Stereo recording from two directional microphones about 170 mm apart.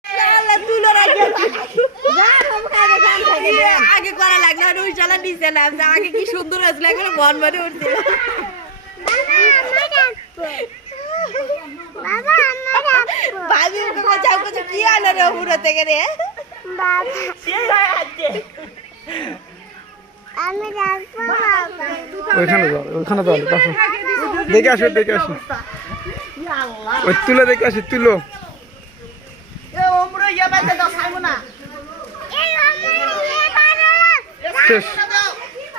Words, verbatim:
আগে করা লাগলো ওই চালা নিচে নামছে আগে কি সুন্দর হয়েছিল এখন মন মনে উঠছিল ভাবি যাও কিছু কি আলো রে পুরো থেকে রে ওইখানে যাও ওইখানে যাও দেখে আসো দেখে আসো ওই তুলো দেখে আসি তুলো শেষ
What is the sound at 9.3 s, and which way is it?
Children playing, 45° left (ahead or behind).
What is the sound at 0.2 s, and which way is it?
Chatter, 50° left (ahead or behind).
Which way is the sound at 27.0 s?
10° left (ahead or behind).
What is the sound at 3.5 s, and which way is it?
Speech, 55° left (ahead or behind).